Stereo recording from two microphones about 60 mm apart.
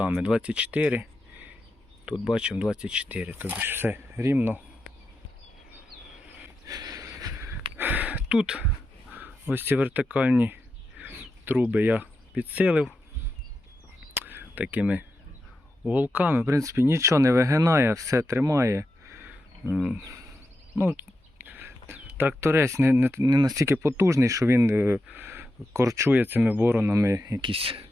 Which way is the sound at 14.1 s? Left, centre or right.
Right.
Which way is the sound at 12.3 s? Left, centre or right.
Right.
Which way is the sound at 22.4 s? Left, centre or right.
Right.